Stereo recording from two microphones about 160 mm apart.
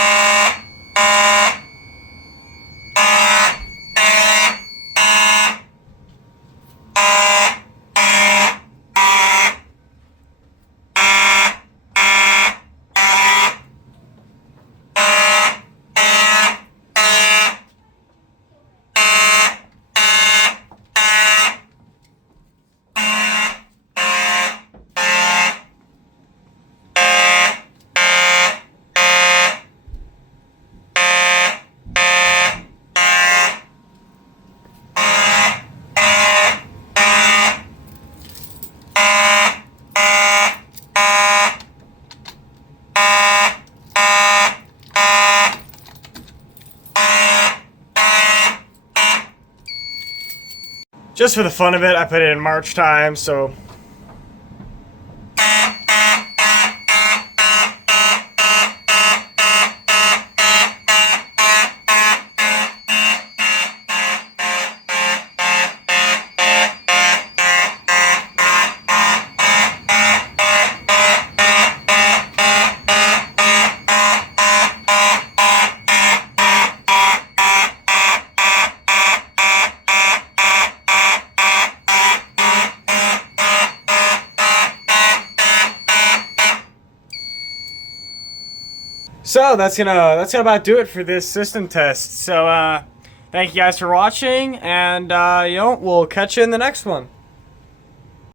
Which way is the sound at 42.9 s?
10° right (ahead or behind).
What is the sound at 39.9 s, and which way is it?
Fire alarm, 20° right (ahead or behind).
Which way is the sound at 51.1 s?
Centre (ahead or behind).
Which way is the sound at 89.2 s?
Centre (ahead or behind).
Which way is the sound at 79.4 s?
15° right (ahead or behind).